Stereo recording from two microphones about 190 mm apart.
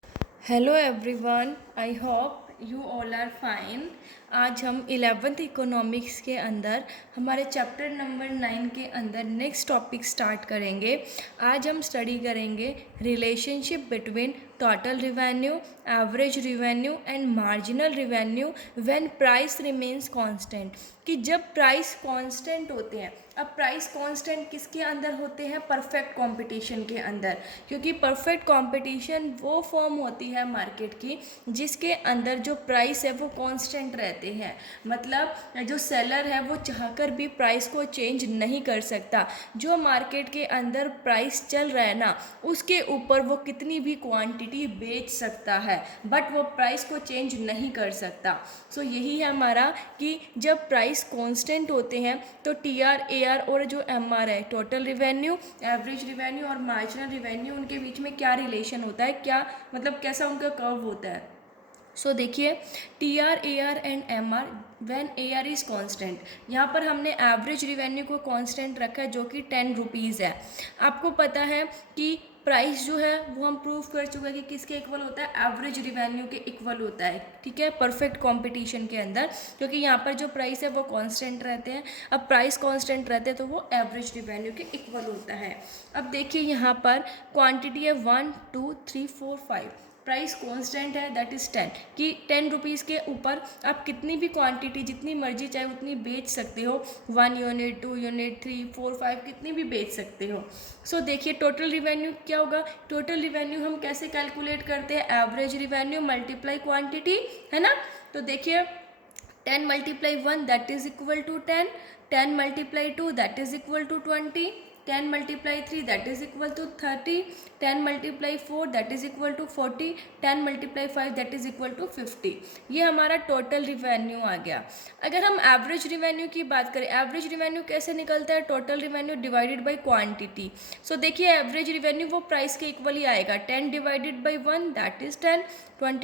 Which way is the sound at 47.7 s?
65° right (ahead or behind).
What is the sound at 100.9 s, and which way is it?
A woman's voice, 60° right (ahead or behind).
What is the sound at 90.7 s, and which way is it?
A woman's voice, 65° right (ahead or behind).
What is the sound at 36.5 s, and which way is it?
A woman's voice, 50° right (ahead or behind).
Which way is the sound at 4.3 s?
55° right (ahead or behind).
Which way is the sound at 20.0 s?
75° right (ahead or behind).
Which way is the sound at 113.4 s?
55° right (ahead or behind).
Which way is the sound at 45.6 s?
55° right (ahead or behind).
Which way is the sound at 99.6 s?
70° right (ahead or behind).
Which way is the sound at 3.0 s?
65° right (ahead or behind).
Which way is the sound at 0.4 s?
45° right (ahead or behind).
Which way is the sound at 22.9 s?
65° right (ahead or behind).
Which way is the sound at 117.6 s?
55° right (ahead or behind).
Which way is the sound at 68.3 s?
65° right (ahead or behind).